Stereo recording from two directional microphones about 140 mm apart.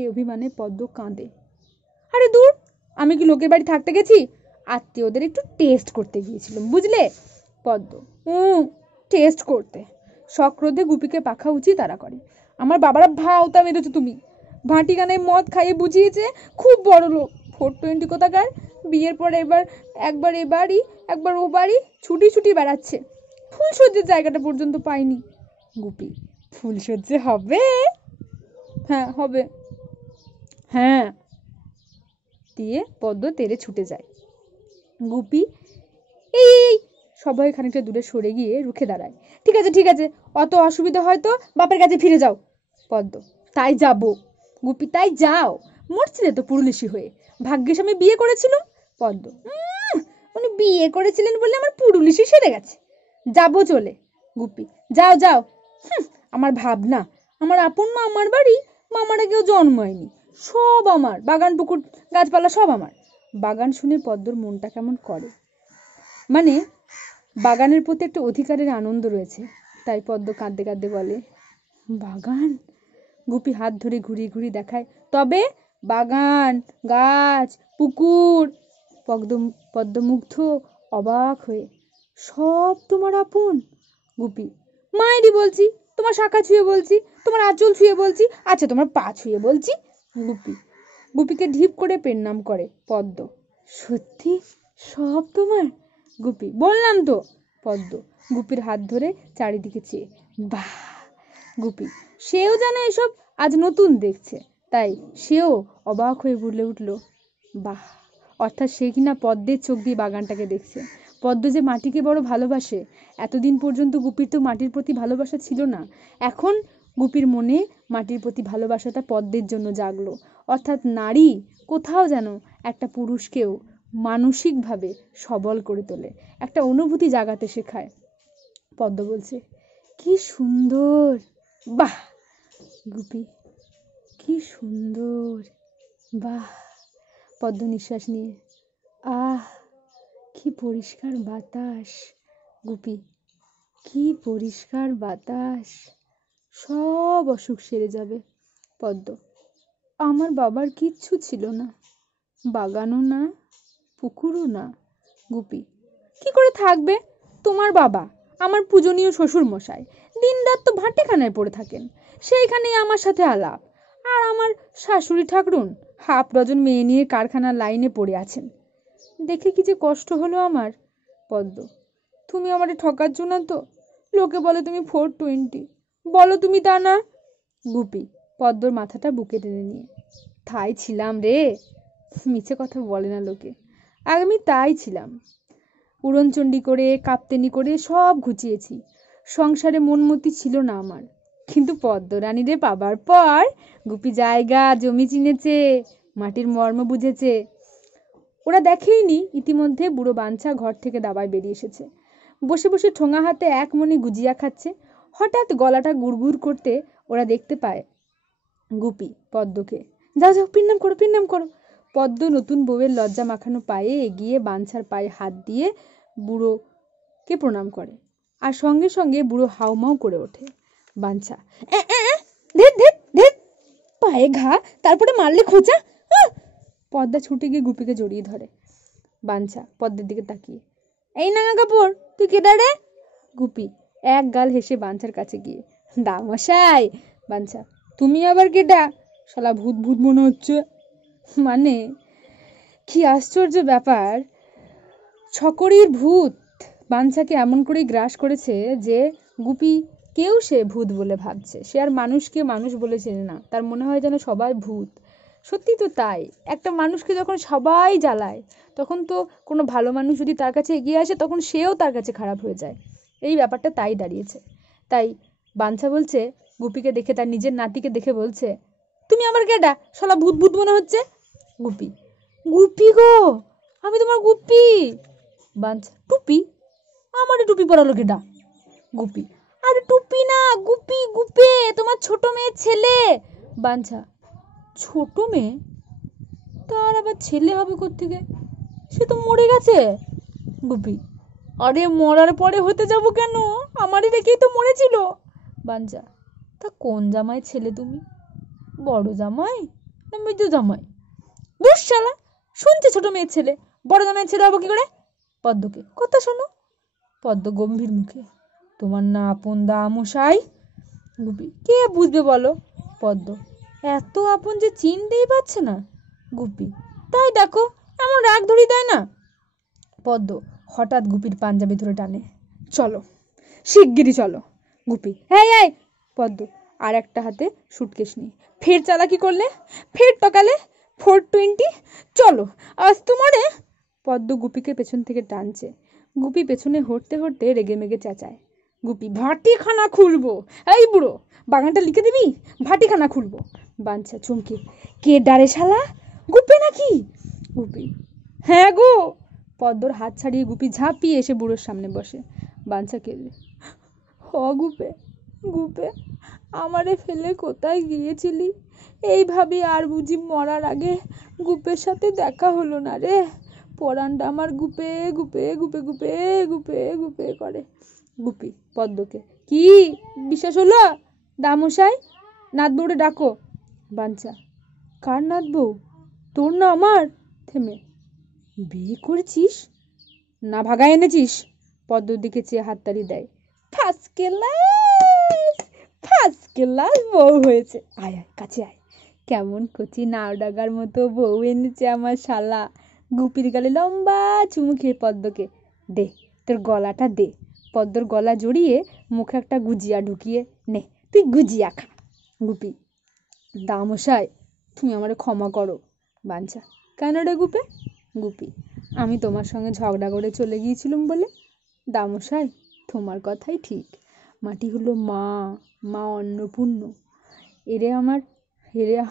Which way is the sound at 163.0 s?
15° right (ahead or behind).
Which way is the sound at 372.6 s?
20° right (ahead or behind).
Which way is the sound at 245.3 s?
40° right (ahead or behind).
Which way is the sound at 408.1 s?
20° right (ahead or behind).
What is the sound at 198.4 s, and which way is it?
A woman's voice, 20° right (ahead or behind).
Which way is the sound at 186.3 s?
20° right (ahead or behind).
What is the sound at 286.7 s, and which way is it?
A woman's voice, 25° right (ahead or behind).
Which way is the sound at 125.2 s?
15° right (ahead or behind).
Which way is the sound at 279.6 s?
20° right (ahead or behind).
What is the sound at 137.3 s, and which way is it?
Speech, 25° right (ahead or behind).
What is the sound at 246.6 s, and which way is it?
A woman's voice, 20° right (ahead or behind).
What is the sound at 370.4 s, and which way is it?
A woman's voice, 30° right (ahead or behind).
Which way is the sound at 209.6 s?
20° right (ahead or behind).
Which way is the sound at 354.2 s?
15° right (ahead or behind).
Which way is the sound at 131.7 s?
10° right (ahead or behind).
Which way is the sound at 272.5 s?
30° right (ahead or behind).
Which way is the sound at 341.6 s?
20° right (ahead or behind).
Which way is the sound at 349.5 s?
15° right (ahead or behind).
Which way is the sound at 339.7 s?
10° right (ahead or behind).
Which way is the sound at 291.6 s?
20° right (ahead or behind).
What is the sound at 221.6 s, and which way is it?
Speech, 20° right (ahead or behind).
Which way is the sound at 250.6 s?
20° right (ahead or behind).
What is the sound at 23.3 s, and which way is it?
A woman's voice, 15° right (ahead or behind).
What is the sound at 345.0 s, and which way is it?
A woman's voice, 5° right (ahead or behind).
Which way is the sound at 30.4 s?
10° right (ahead or behind).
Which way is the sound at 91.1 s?
15° right (ahead or behind).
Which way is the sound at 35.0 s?
20° right (ahead or behind).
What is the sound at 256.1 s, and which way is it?
A woman's voice, centre (ahead or behind).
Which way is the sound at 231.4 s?
25° right (ahead or behind).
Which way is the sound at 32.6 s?
5° right (ahead or behind).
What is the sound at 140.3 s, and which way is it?
Speech, 20° right (ahead or behind).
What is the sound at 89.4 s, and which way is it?
Speech, 35° right (ahead or behind).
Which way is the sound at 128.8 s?
25° right (ahead or behind).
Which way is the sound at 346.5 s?
25° right (ahead or behind).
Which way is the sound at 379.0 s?
35° right (ahead or behind).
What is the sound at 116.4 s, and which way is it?
Speech, 10° right (ahead or behind).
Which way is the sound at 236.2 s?
30° right (ahead or behind).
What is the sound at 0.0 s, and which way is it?
A woman's voice, 10° right (ahead or behind).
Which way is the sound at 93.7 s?
20° right (ahead or behind).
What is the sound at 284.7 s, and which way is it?
Speech, 30° right (ahead or behind).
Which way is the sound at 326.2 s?
15° right (ahead or behind).